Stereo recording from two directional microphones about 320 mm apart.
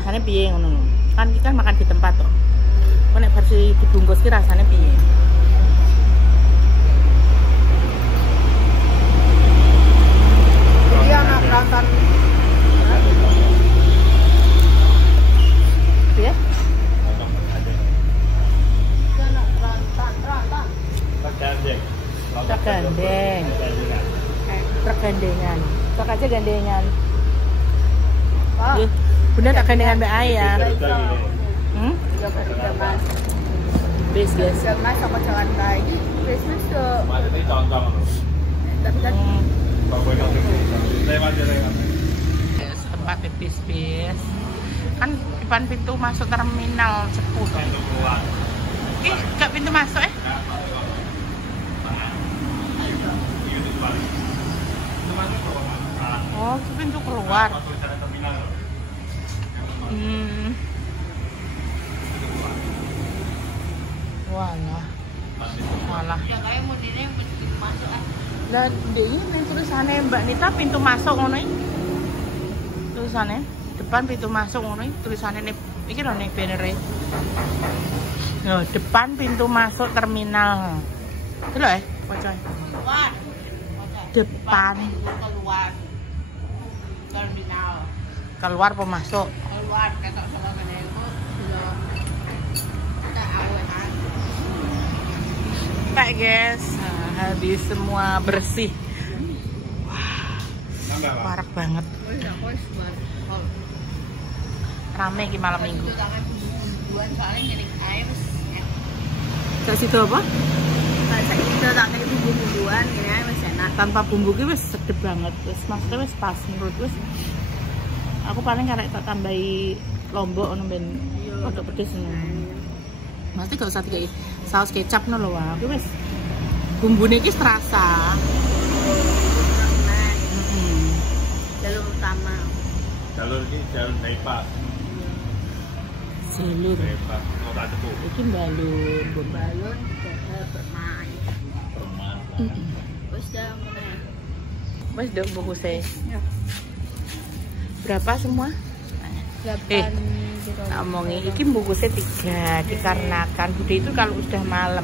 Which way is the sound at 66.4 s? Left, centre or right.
Centre.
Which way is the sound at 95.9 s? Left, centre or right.
Centre.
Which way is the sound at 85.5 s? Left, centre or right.
Centre.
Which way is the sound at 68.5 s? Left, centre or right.
Centre.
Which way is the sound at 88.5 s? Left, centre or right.
Centre.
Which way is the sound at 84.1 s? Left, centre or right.
Centre.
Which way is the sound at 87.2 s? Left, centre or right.
Centre.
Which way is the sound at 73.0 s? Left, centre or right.
Centre.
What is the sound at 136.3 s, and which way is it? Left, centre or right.
Speech, centre.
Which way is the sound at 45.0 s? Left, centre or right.
Centre.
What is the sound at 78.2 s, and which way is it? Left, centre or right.
Speech, centre.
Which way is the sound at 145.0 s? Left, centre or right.
Centre.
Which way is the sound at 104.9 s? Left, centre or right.
Centre.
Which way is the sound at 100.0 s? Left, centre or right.
Centre.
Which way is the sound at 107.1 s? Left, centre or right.
Right.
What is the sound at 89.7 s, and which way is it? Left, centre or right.
A woman's voice, right.